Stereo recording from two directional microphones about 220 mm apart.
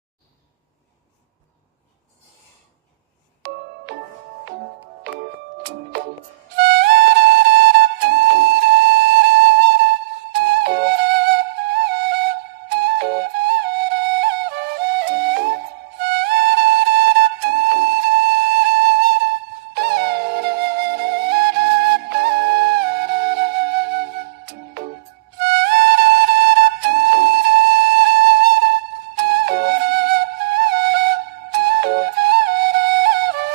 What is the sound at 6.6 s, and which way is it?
Music, 45° right (ahead or behind).